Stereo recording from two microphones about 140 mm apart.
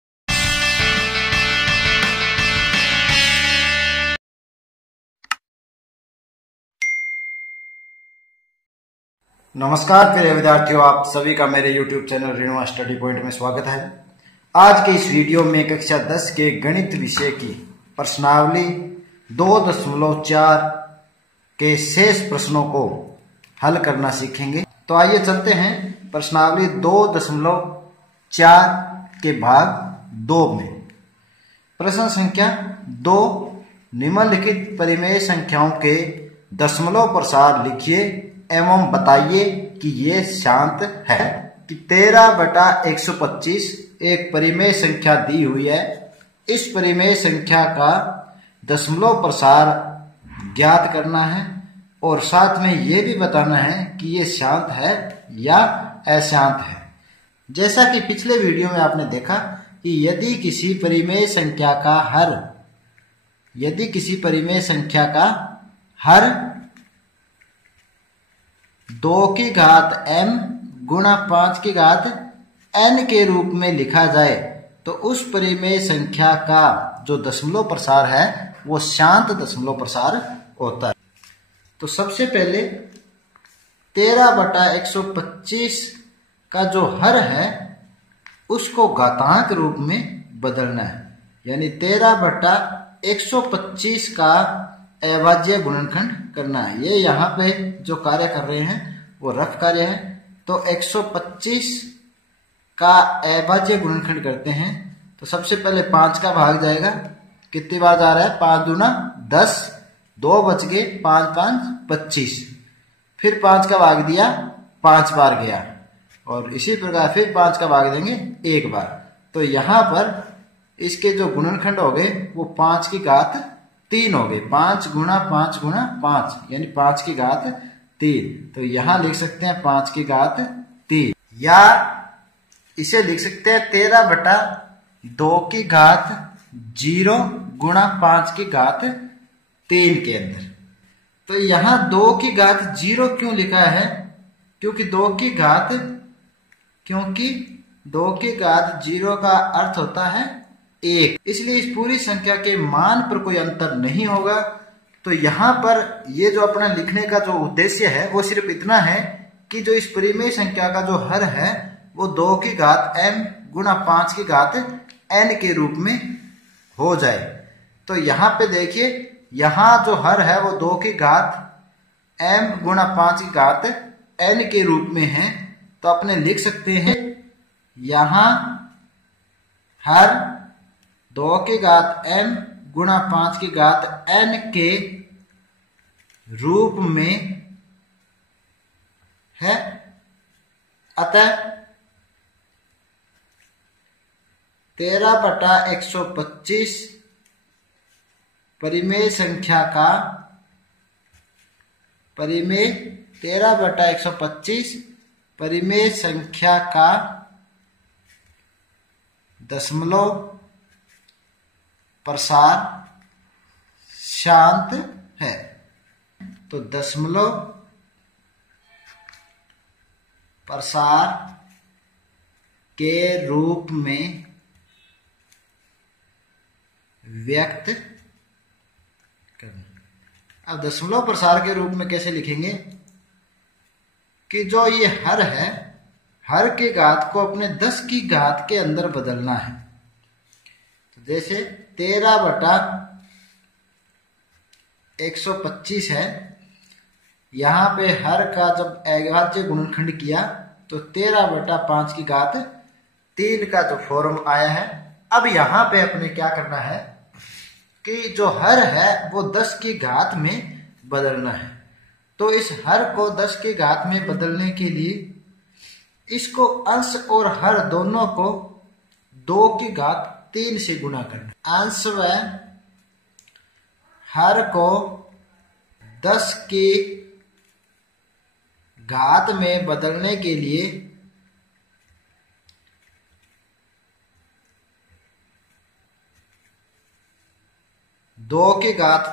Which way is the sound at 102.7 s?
35° left (ahead or behind).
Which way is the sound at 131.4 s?
20° left (ahead or behind).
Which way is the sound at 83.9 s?
35° left (ahead or behind).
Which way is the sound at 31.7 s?
35° left (ahead or behind).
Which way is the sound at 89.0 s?
35° left (ahead or behind).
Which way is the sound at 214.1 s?
50° left (ahead or behind).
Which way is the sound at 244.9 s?
50° left (ahead or behind).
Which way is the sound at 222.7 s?
50° left (ahead or behind).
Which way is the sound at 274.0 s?
40° left (ahead or behind).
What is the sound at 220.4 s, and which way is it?
Speech, 50° left (ahead or behind).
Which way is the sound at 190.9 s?
45° left (ahead or behind).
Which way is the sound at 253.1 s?
20° left (ahead or behind).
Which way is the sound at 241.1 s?
50° left (ahead or behind).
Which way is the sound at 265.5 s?
40° left (ahead or behind).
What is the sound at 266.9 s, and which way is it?
A man's voice, 40° left (ahead or behind).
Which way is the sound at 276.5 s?
40° left (ahead or behind).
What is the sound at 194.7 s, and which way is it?
Speech, 45° left (ahead or behind).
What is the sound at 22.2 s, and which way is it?
A man's voice, 25° left (ahead or behind).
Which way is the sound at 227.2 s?
50° left (ahead or behind).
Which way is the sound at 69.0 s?
40° left (ahead or behind).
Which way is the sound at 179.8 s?
45° left (ahead or behind).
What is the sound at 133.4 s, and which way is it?
Speech, 20° left (ahead or behind).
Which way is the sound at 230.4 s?
55° left (ahead or behind).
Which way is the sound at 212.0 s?
50° left (ahead or behind).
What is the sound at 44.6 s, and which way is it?
Speech, 30° left (ahead or behind).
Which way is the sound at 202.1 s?
45° left (ahead or behind).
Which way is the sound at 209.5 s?
50° left (ahead or behind).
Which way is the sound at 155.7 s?
25° left (ahead or behind).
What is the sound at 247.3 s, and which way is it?
Speech, 50° left (ahead or behind).